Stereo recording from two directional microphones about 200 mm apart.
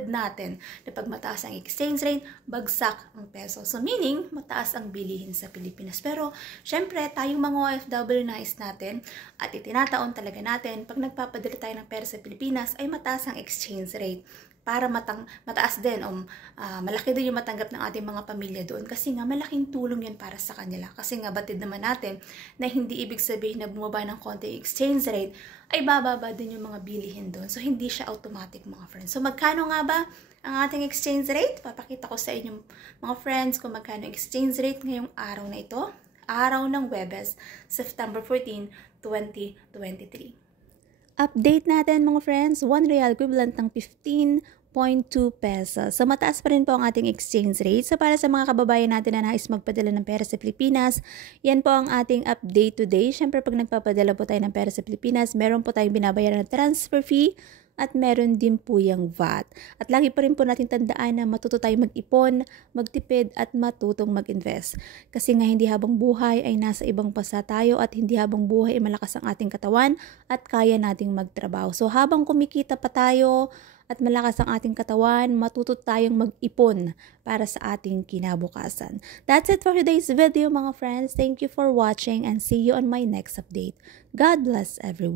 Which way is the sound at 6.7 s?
5° left (ahead or behind).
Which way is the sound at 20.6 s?
5° left (ahead or behind).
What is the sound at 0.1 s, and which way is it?
A woman's voice, centre (ahead or behind).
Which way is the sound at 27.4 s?
5° left (ahead or behind).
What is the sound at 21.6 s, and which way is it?
A woman's voice, centre (ahead or behind).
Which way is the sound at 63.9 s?
40° right (ahead or behind).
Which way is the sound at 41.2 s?
45° right (ahead or behind).